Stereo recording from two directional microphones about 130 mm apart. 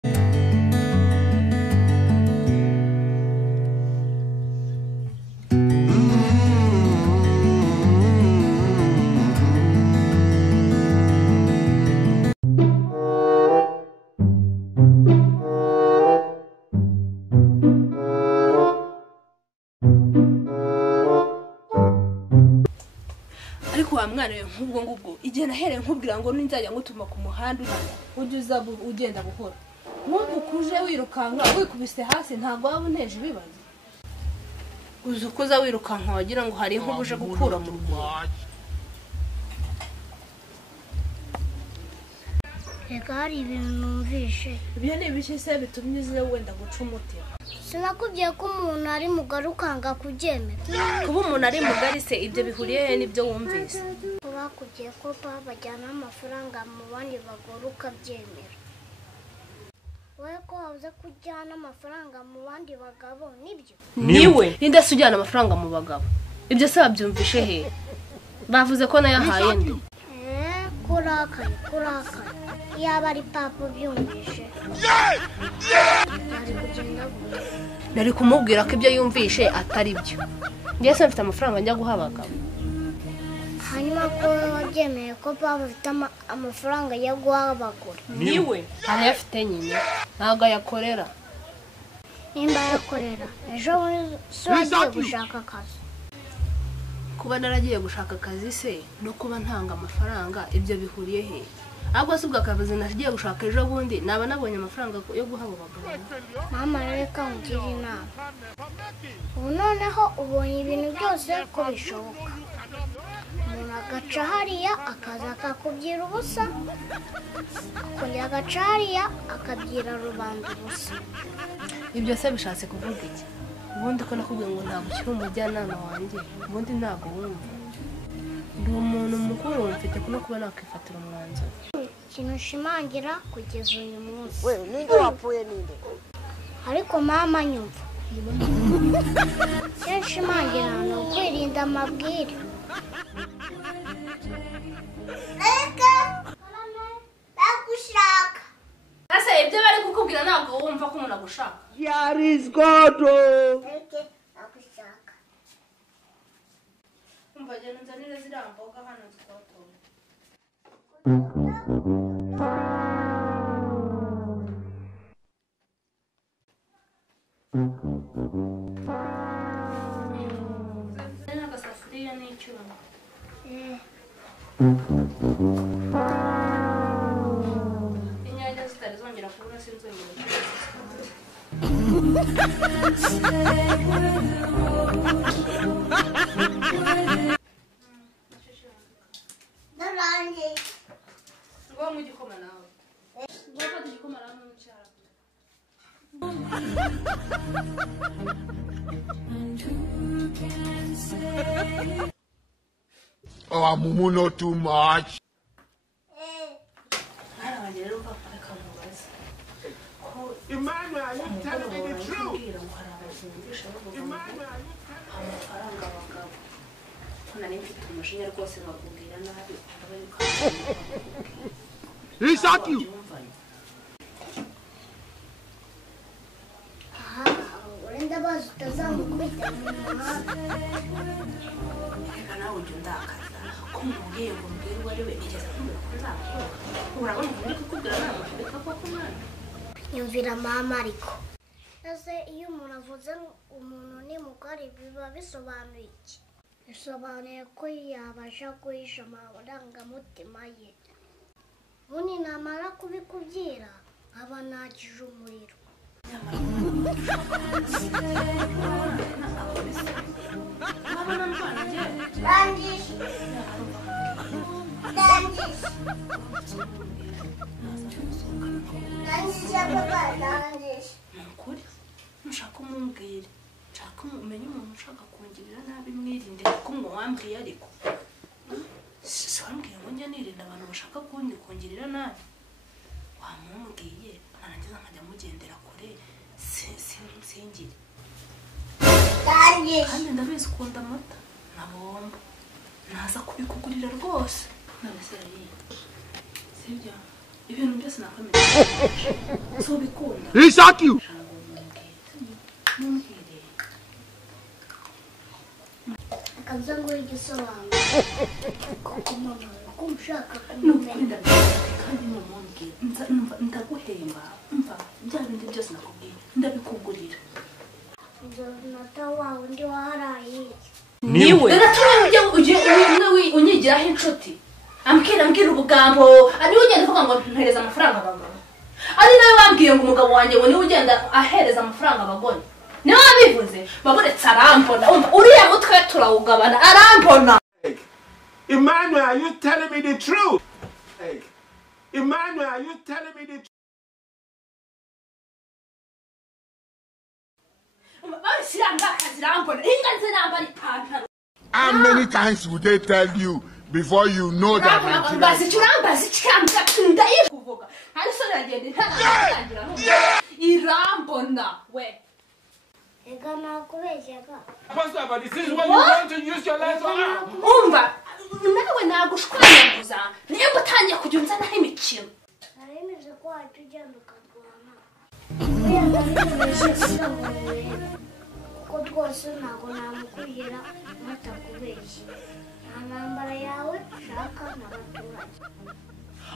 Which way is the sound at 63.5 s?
Centre (ahead or behind).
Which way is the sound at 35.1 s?
Centre (ahead or behind).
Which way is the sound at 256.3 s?
Centre (ahead or behind).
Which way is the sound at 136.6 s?
Centre (ahead or behind).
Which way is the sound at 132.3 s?
5° right (ahead or behind).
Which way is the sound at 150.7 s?
Centre (ahead or behind).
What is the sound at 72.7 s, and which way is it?
Speech, centre (ahead or behind).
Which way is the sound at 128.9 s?
Centre (ahead or behind).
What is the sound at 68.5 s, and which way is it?
Speech, centre (ahead or behind).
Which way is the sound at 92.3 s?
Centre (ahead or behind).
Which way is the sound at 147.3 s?
Centre (ahead or behind).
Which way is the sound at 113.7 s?
Centre (ahead or behind).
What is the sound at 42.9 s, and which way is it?
Speech, 5° left (ahead or behind).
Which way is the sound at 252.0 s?
Centre (ahead or behind).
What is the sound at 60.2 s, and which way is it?
A child's voice, centre (ahead or behind).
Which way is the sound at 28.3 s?
35° right (ahead or behind).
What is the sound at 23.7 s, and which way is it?
Speech, centre (ahead or behind).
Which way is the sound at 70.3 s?
Centre (ahead or behind).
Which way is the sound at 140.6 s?
Centre (ahead or behind).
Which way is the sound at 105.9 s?
Centre (ahead or behind).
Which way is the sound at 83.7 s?
Centre (ahead or behind).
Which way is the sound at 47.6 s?
Centre (ahead or behind).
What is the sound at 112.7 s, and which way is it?
Music, centre (ahead or behind).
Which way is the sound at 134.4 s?
Centre (ahead or behind).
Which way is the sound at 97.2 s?
Centre (ahead or behind).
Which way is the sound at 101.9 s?
Centre (ahead or behind).